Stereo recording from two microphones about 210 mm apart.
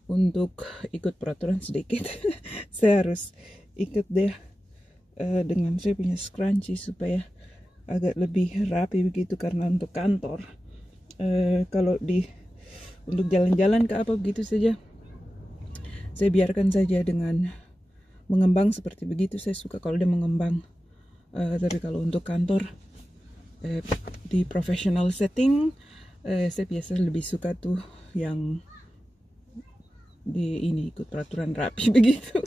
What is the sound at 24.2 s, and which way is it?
Speech, 5° left (ahead or behind).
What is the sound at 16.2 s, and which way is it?
Speech, 25° left (ahead or behind).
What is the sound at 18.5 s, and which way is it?
Speech, 25° left (ahead or behind).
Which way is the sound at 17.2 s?
5° left (ahead or behind).